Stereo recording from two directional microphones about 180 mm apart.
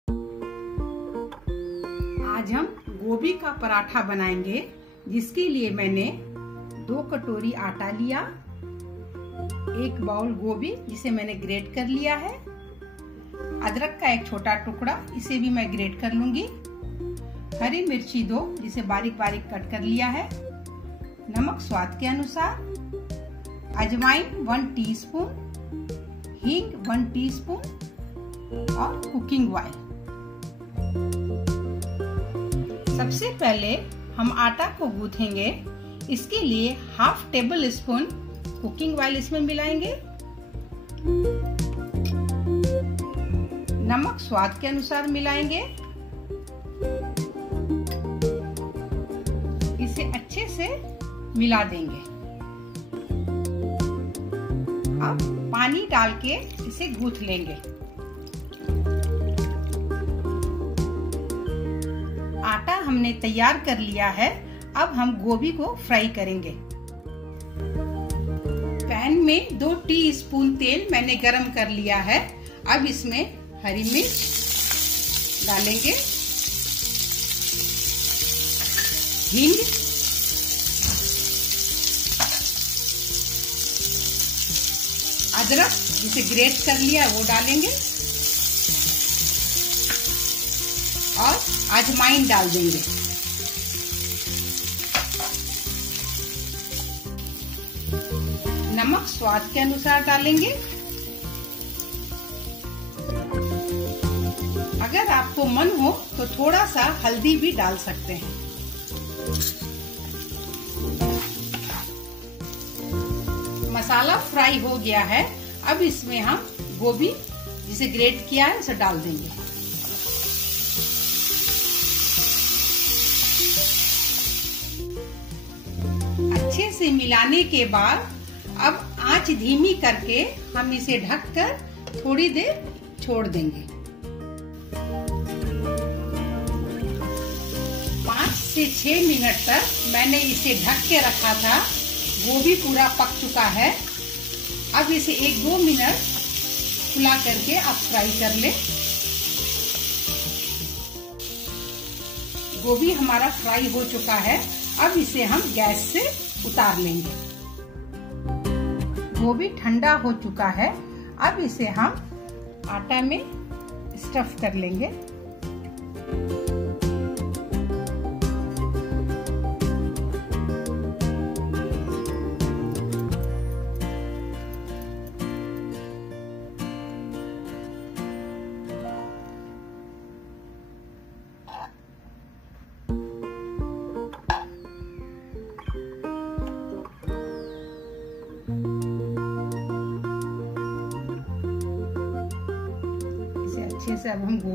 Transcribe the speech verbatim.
आज हम गोभी का पराठा बनाएंगे, जिसके लिए मैंने दो कटोरी आटा लिया, एक बाउल गोभी जिसे मैंने ग्रेट कर लिया है, अदरक का एक छोटा टुकड़ा इसे भी मैं ग्रेट कर लूंगी, हरी मिर्ची दो जिसे बारीक बारीक कट कर लिया है, नमक स्वाद के अनुसार, अजवाइन वन टीस्पून, हींग वन टीस्पून और कुकिंग ऑयल। सबसे पहले हम आटा को गूंथेंगे। इसके लिए half table spoon cooking oil इसमें मिलाएंगे, नमक स्वाद के अनुसार मिलाएंगे, इसे अच्छे से मिला देंगे। अब पानी डाल के इसे गूंथ लेंगे। आटा हमने तैयार कर लिया है। अब हम गोभी को फ्राई करेंगे। पैन में दो टीस्पून तेल मैंने गरम कर लिया है। अब इसमें हरी मिर्च डालेंगे, हींग, अदरक जिसे ग्रेट कर लिया वो डालेंगे और अजवाइन डाल देंगे। नमक स्वाद के अनुसार डालेंगे। अगर आपको मन हो तो थोड़ा सा हल्दी भी डाल सकते हैं। मसाला फ्राई हो गया है। अब इसमें हम गोभी जिसे ग्रेट किया है उसे डाल देंगे। अच्छे से मिलाने के बाद अब आंच धीमी करके हम इसे ढककर थोड़ी देर छोड़ देंगे। पाँच से छह मिनट तक मैंने इसे ढक के रखा था। गोभी पूरा पक चुका है। अब इसे एक दो मिनट खुला करके आप फ्राई कर ले। गोभी हमारा फ्राई हो चुका है। अब इसे हम गैस से उतार लेंगे। गोभी ठंडा हो चुका है। अब इसे हम आटा में स्टफ कर लेंगे। अच्छे से अब हम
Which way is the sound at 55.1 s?
Centre (ahead or behind).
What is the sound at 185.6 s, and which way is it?
Music, centre (ahead or behind).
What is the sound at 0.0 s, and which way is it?
Music, centre (ahead or behind).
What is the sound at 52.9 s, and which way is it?
Music, centre (ahead or behind).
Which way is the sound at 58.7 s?
Centre (ahead or behind).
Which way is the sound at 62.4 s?
10° right (ahead or behind).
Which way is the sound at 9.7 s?
5° right (ahead or behind).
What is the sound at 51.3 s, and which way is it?
Speech, centre (ahead or behind).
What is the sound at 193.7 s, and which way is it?
Music, 20° right (ahead or behind).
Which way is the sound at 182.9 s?
Centre (ahead or behind).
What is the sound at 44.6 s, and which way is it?
A woman's voice, 15° right (ahead or behind).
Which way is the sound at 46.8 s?
Centre (ahead or behind).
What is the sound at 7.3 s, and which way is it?
A woman's voice, 20° right (ahead or behind).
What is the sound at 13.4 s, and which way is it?
Speech, centre (ahead or behind).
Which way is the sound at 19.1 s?
5° right (ahead or behind).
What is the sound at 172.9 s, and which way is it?
Music, centre (ahead or behind).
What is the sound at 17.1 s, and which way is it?
Music, centre (ahead or behind).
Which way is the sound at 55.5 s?
20° right (ahead or behind).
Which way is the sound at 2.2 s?
20° right (ahead or behind).